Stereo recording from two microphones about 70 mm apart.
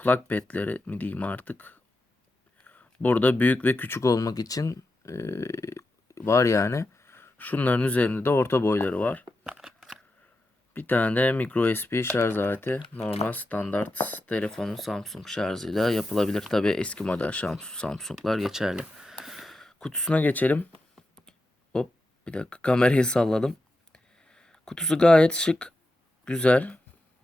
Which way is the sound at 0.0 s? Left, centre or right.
Left.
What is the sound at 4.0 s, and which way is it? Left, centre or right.
Speech, left.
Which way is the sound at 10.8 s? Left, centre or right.
Left.